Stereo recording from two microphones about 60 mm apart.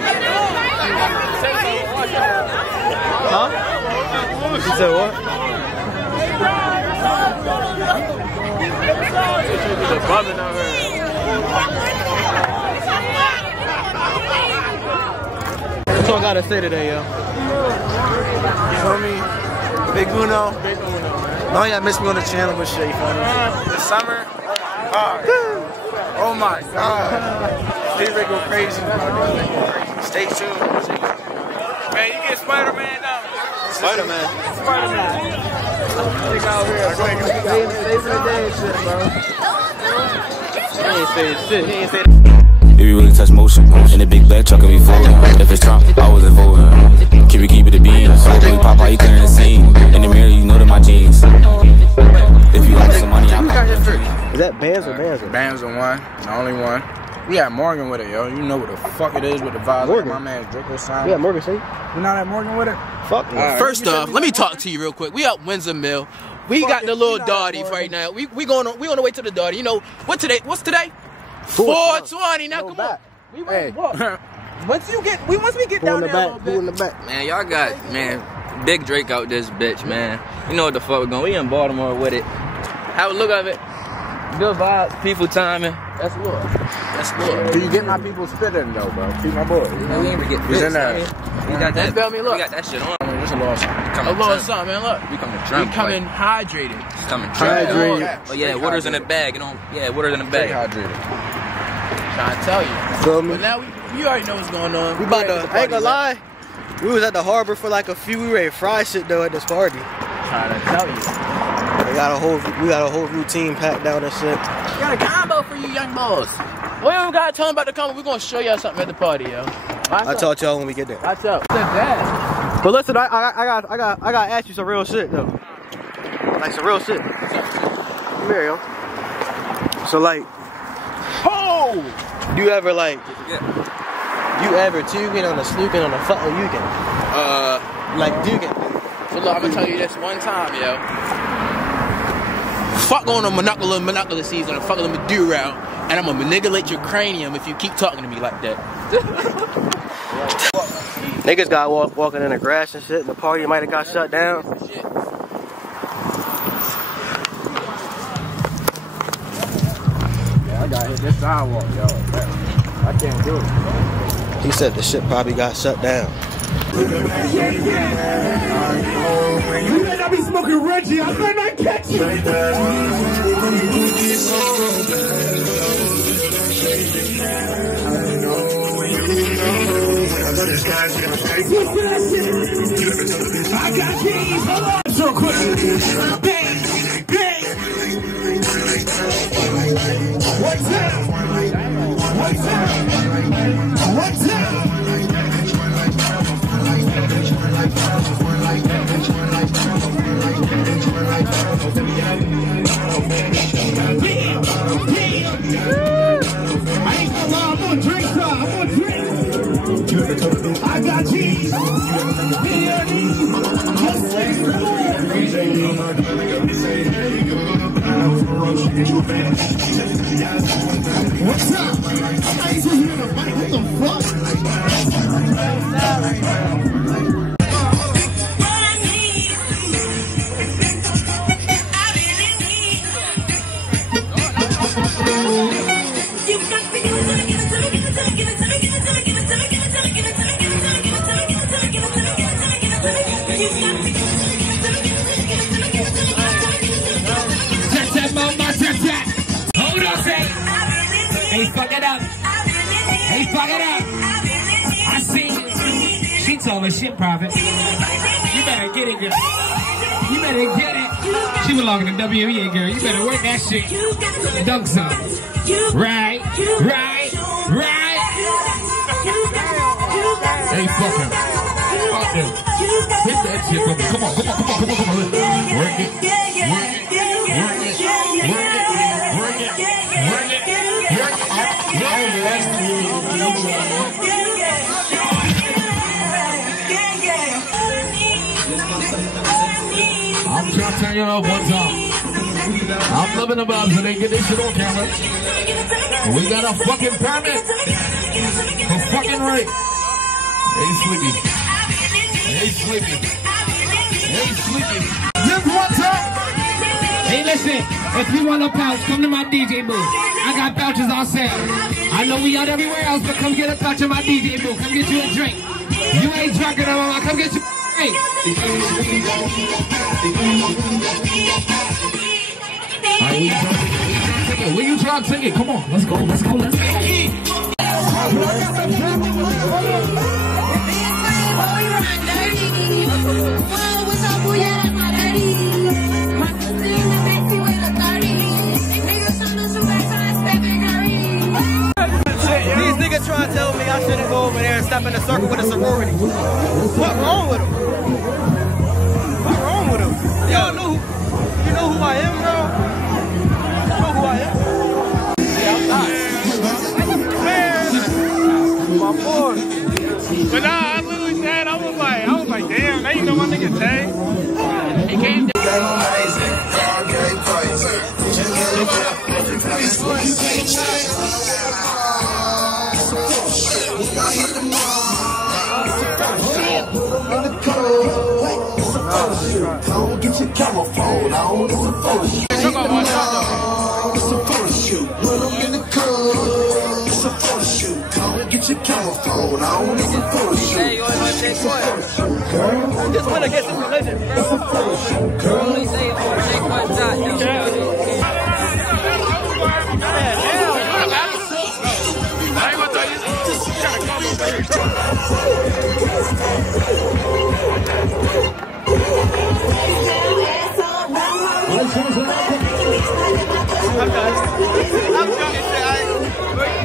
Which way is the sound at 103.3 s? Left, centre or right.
Right.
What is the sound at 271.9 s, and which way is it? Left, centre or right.
Speech, right.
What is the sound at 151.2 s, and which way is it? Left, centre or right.
Speech, centre.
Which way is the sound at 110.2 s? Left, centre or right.
Right.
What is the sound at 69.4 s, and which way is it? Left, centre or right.
Speech, centre.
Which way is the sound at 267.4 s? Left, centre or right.
Right.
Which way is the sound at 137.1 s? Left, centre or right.
Left.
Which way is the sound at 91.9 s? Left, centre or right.
Right.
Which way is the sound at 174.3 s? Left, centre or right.
Right.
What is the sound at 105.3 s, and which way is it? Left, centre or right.
Speech, centre.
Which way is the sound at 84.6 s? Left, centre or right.
Right.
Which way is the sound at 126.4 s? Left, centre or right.
Centre.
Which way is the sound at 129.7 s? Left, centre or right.
Right.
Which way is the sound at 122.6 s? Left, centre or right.
Left.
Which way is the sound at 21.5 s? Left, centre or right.
Centre.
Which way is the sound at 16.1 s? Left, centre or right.
Right.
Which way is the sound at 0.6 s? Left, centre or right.
Left.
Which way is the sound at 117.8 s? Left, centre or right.
Centre.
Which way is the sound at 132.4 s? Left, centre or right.
Right.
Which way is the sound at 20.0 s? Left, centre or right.
Centre.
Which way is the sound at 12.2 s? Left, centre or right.
Right.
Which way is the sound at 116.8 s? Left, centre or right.
Right.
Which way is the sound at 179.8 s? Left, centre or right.
Right.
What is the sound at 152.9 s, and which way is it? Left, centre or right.
Speech, left.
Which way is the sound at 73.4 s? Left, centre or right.
Left.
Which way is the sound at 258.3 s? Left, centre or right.
Right.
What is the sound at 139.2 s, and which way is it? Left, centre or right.
Speech, centre.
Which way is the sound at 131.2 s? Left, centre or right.
Left.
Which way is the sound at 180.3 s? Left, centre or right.
Right.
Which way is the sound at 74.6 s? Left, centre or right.
Right.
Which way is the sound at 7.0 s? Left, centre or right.
Right.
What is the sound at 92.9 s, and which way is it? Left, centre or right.
Speech, right.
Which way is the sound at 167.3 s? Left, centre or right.
Right.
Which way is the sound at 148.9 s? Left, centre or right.
Right.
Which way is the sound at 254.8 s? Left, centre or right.
Right.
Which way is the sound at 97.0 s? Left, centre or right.
Centre.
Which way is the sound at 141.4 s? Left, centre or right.
Centre.